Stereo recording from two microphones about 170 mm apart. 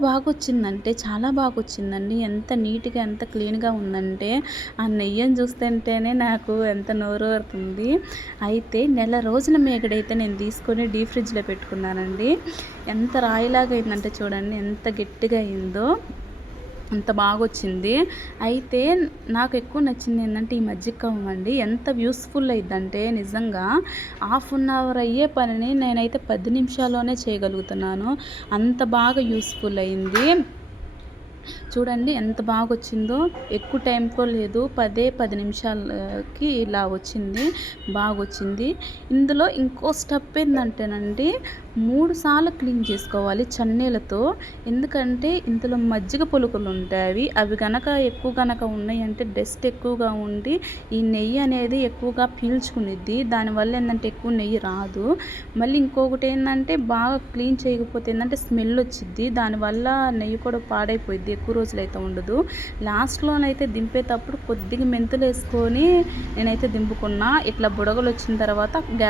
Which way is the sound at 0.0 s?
25° right (ahead or behind).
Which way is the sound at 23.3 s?
15° right (ahead or behind).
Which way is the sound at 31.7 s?
20° right (ahead or behind).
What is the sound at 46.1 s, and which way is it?
Speech, 15° right (ahead or behind).